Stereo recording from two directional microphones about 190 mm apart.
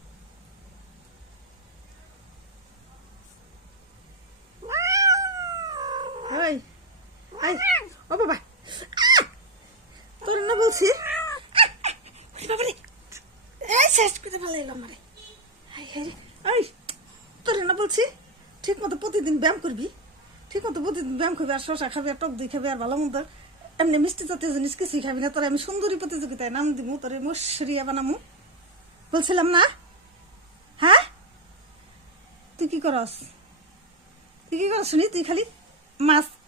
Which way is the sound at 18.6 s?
25° right (ahead or behind).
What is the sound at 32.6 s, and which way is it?
Speech, 35° right (ahead or behind).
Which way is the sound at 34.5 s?
35° right (ahead or behind).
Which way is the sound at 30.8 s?
25° right (ahead or behind).